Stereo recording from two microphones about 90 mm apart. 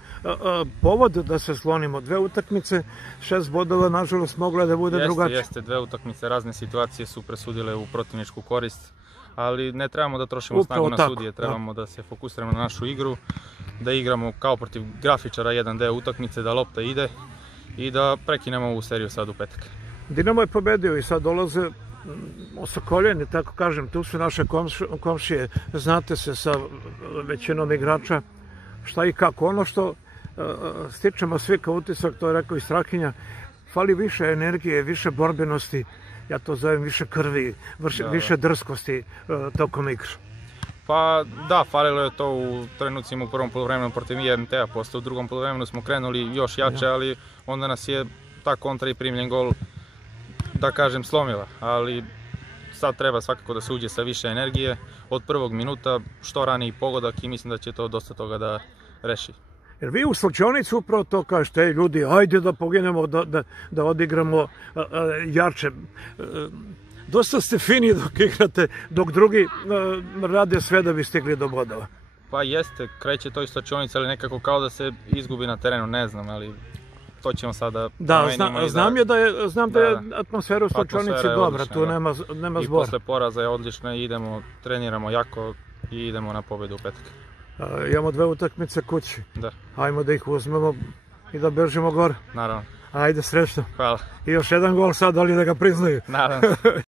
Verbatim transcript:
povod da se slonimo. Dve utakmice, šest bodova, nažalost, mogla da bude drugačije. Jeste, jeste, dve utakmice, razne situacije su presudile u protivničku korist, ali ne trebamo da trošimo snagu na sudije, trebamo da se fokusiramo na našu igru, da igramo kao protiv grafičara jedan deo utakmice, da lopta ide i da prekinemo ovu seriju sad u petak. Dinamo je pobedio i sad dolaze osokoljeni, tako kažem, tu su naše komšije, znate se sa većinom igrača šta i kako. Ono što stičemo svi kao utisak, to je rekao i Strahinja, fali više energije, više borbenosti, ja to zovem više krvi, više drskosti tokom igre. Pa da, falilo je to u trenucima u prvom poluvremenu protiv I M T-a, posle u drugom poluvremenu smo krenuli još jače, ali onda nas je ta kontra i primljen gol, da kažem, slomila, ali sad treba svakako da se uđe sa više energije od prvog minuta, što raniji pogodak i mislim da će to dosta toga da reši. Jer vi u slučajnici upravo to kažete, ljudi, ajde da poginemo, da odigramo jače. Dosta ste fini dok igrate, dok drugi rade sve da bi stigli do bodova. Pa jeste, kreće to iz slučajnice, ali nekako kao da se izgubi na terenu, ne znam, ali to ćemo sada promenimo. Da, znam da je atmosfera u slučajnici dobra, tu nema zbora. I posle poraza je odlična i idemo, treniramo jako i idemo na pobedu u petak. Imamo dve utakmice kući, ajmo da ih uzmemo i da bežimo gore. Naravno. Ajde, srećno. Hvala. I još jedan gol sad, ali da ga priznaju. Naravno.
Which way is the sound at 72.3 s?
10° left (ahead or behind).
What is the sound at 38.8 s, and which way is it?
Speech, 20° left (ahead or behind).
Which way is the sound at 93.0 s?
35° left (ahead or behind).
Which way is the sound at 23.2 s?
5° left (ahead or behind).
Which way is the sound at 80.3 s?
15° left (ahead or behind).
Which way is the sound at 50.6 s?
5° left (ahead or behind).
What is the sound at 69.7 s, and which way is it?
Speech, 20° left (ahead or behind).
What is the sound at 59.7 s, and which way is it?
Speech, 30° left (ahead or behind).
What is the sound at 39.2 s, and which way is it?
Speech, 5° left (ahead or behind).